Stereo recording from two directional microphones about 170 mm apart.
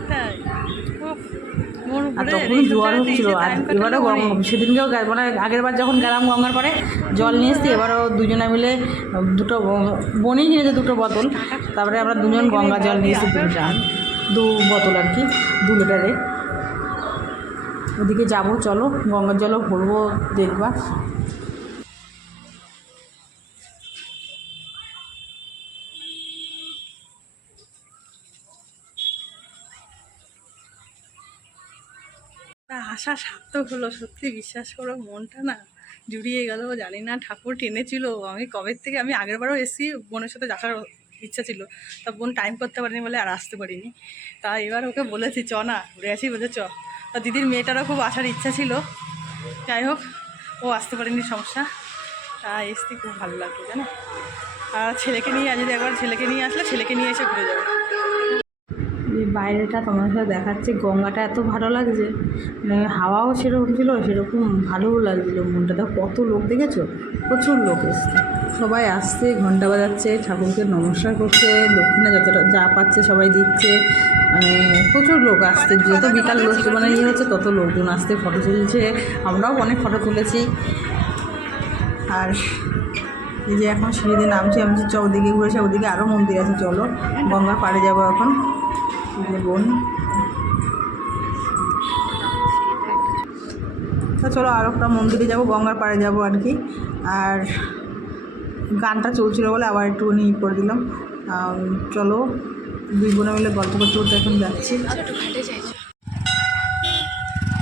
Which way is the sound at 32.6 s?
Centre (ahead or behind).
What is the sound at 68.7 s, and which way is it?
Speech, 15° right (ahead or behind).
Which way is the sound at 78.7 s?
5° right (ahead or behind).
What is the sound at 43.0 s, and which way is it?
Speech, 15° left (ahead or behind).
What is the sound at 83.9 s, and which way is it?
Speech, centre (ahead or behind).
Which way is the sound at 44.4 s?
15° left (ahead or behind).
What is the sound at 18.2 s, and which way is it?
A man's voice, 15° right (ahead or behind).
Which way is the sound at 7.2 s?
10° right (ahead or behind).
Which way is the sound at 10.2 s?
5° right (ahead or behind).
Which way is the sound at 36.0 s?
10° left (ahead or behind).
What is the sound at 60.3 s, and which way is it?
Speech, 10° right (ahead or behind).